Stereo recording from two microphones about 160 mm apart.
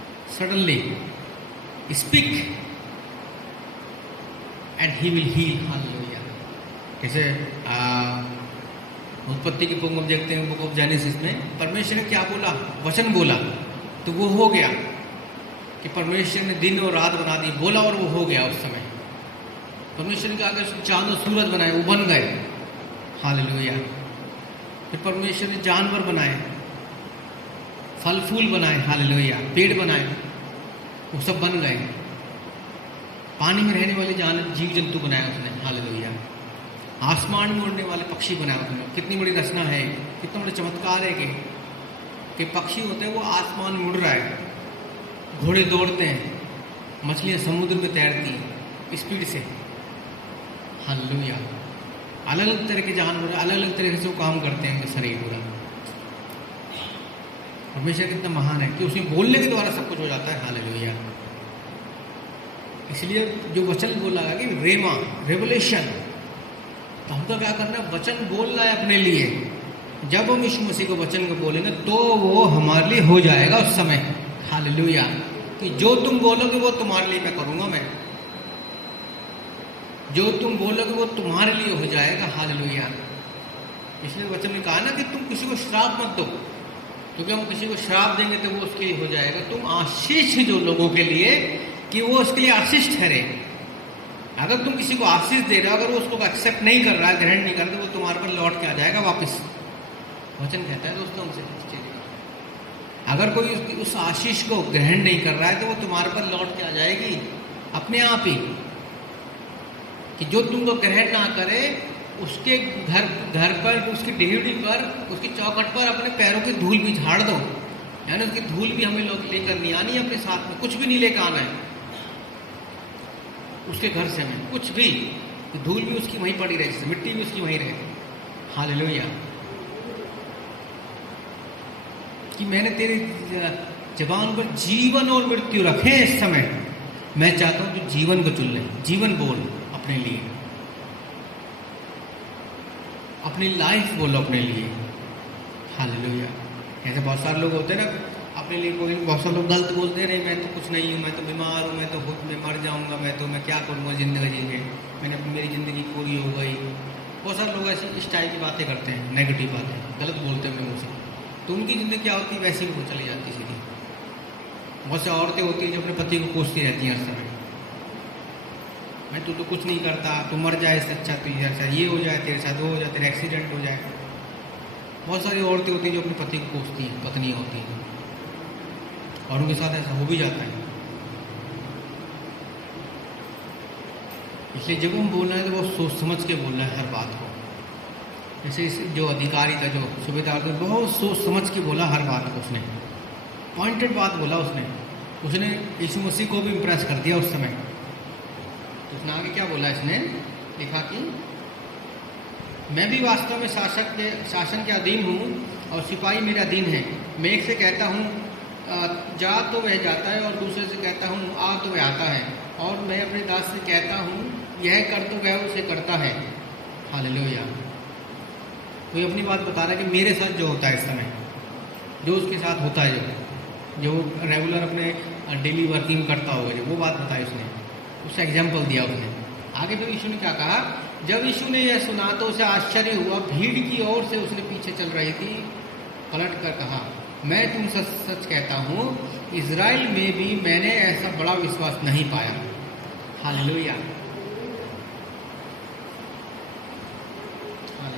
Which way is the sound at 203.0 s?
55° right (ahead or behind).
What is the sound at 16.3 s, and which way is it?
A man's voice, 60° right (ahead or behind).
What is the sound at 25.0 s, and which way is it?
A man's voice, 55° right (ahead or behind).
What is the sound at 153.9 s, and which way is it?
A man's voice, 55° right (ahead or behind).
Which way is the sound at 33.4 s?
60° right (ahead or behind).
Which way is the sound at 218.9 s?
55° right (ahead or behind).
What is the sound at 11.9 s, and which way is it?
A man's voice, 55° right (ahead or behind).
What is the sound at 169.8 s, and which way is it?
A man's voice, 65° right (ahead or behind).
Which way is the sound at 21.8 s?
60° right (ahead or behind).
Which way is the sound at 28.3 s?
60° right (ahead or behind).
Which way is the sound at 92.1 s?
55° right (ahead or behind).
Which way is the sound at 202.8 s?
55° right (ahead or behind).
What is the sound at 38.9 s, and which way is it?
A man's voice, 60° right (ahead or behind).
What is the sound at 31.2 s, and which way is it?
A man's voice, 60° right (ahead or behind).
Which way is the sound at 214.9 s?
55° right (ahead or behind).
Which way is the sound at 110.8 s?
60° right (ahead or behind).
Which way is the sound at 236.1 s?
55° right (ahead or behind).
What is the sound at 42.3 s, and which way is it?
A man's voice, 60° right (ahead or behind).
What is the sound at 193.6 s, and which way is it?
A man's voice, 60° right (ahead or behind).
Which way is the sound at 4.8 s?
55° right (ahead or behind).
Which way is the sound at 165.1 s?
20° right (ahead or behind).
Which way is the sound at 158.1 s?
60° right (ahead or behind).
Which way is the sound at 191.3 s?
60° right (ahead or behind).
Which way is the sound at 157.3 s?
60° right (ahead or behind).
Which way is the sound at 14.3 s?
55° right (ahead or behind).